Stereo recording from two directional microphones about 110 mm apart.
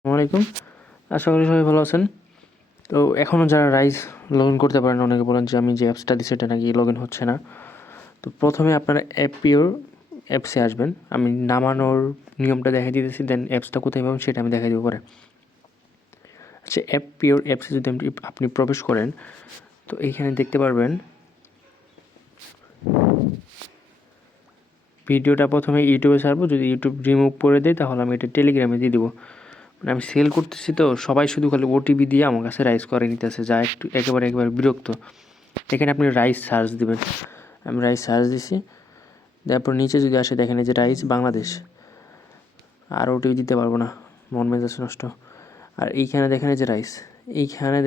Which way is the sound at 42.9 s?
30° left (ahead or behind).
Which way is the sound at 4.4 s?
40° left (ahead or behind).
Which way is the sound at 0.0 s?
25° left (ahead or behind).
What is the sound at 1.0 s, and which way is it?
Speech, 15° left (ahead or behind).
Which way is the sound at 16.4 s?
25° left (ahead or behind).